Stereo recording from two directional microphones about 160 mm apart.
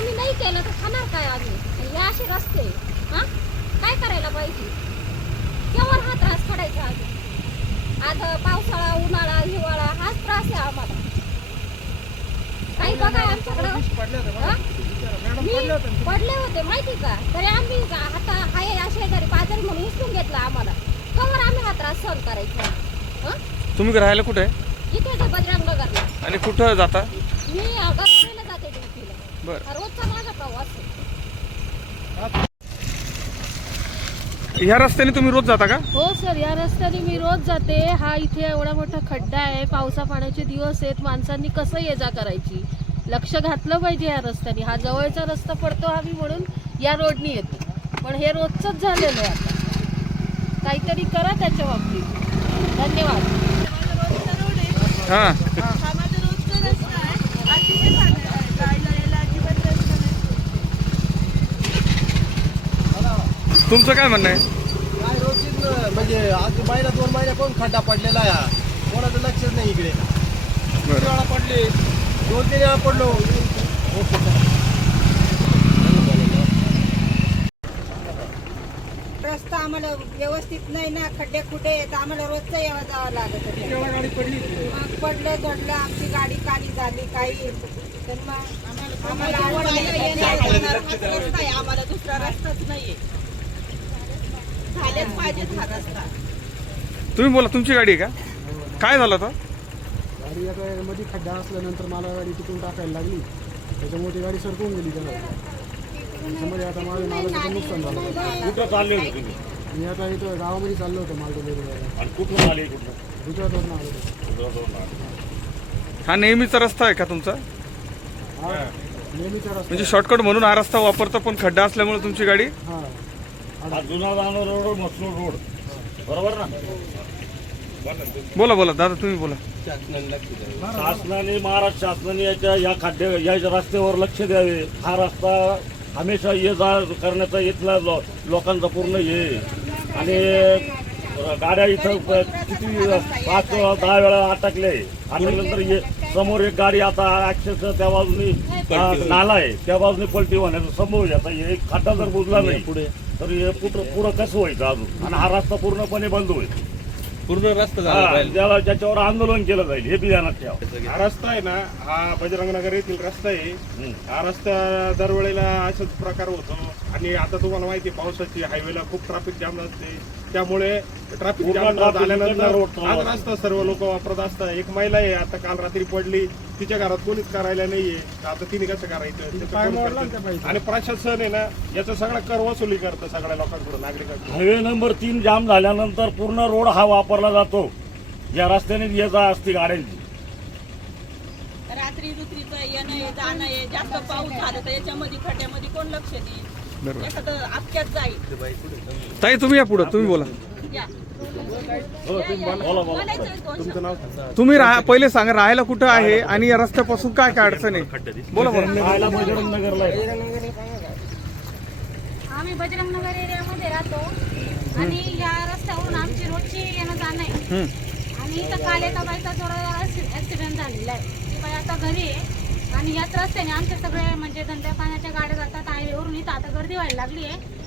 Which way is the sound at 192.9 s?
35° right (ahead or behind).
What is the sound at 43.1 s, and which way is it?
Speech, 5° right (ahead or behind).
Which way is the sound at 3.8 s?
25° left (ahead or behind).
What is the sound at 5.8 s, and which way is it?
Vehicle, 25° left (ahead or behind).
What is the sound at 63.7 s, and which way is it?
Speech, 10° right (ahead or behind).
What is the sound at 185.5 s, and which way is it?
Speech, 10° right (ahead or behind).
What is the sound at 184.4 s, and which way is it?
Speech, 40° left (ahead or behind).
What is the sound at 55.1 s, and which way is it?
Speech, 5° right (ahead or behind).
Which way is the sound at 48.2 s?
5° right (ahead or behind).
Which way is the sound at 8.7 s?
20° left (ahead or behind).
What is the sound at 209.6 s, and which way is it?
Speech, 30° left (ahead or behind).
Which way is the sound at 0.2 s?
25° left (ahead or behind).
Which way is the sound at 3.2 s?
25° left (ahead or behind).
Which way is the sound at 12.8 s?
20° left (ahead or behind).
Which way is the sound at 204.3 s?
Centre (ahead or behind).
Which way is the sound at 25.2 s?
25° left (ahead or behind).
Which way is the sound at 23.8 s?
5° right (ahead or behind).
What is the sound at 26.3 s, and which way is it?
Speech, centre (ahead or behind).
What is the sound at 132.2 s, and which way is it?
Speech, 20° right (ahead or behind).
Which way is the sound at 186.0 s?
20° right (ahead or behind).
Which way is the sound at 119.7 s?
Centre (ahead or behind).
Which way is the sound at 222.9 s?
Centre (ahead or behind).